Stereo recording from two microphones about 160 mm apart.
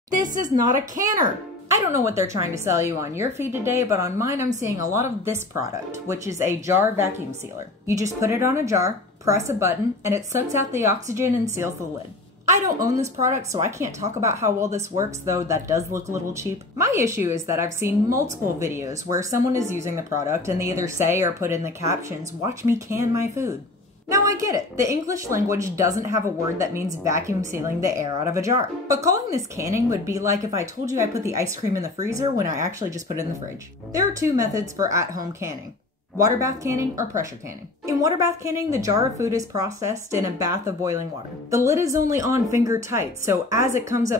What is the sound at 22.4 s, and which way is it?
Speech, 20° right (ahead or behind).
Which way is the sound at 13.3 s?
20° right (ahead or behind).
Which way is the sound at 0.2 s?
55° right (ahead or behind).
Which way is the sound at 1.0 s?
20° right (ahead or behind).